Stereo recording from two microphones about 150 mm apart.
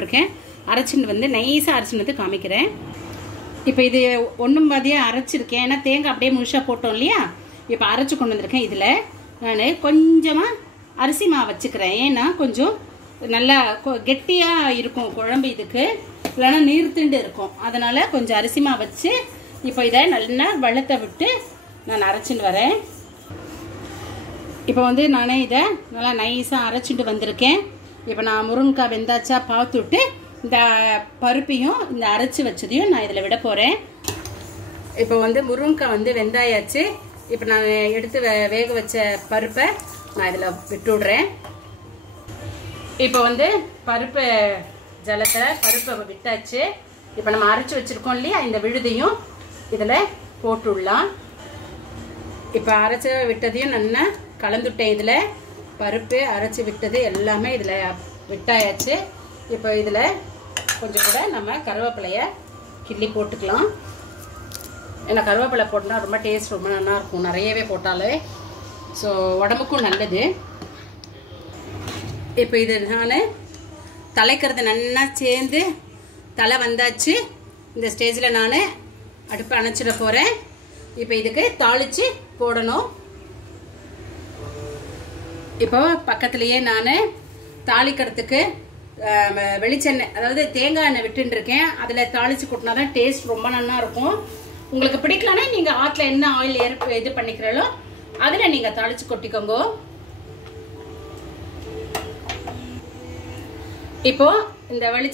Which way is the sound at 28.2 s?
35° left (ahead or behind).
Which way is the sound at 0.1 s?
60° left (ahead or behind).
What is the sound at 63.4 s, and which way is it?
Speech, 40° left (ahead or behind).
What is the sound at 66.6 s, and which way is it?
A woman's voice, 60° left (ahead or behind).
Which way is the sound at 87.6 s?
80° left.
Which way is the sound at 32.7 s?
50° left (ahead or behind).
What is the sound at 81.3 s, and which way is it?
A woman's voice, 35° left (ahead or behind).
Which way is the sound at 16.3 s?
60° left (ahead or behind).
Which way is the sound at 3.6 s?
65° left (ahead or behind).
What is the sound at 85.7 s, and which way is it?
A woman's voice, 90° left.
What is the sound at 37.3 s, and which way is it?
A woman's voice, 75° left (ahead or behind).